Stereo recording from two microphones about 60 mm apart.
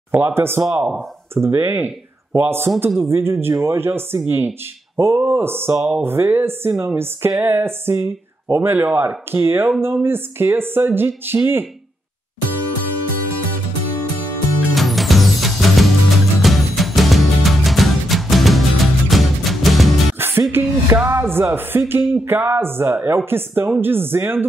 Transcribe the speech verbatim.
Olá pessoal, tudo bem? O assunto do vídeo de hoje é o seguinte: ô sol, vê se não me esquece, ou melhor, que eu não me esqueça de ti. Fiquem em casa, fiquem em casa, é o que estão dizendo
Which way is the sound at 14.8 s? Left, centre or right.
Centre.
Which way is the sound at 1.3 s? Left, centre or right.
Right.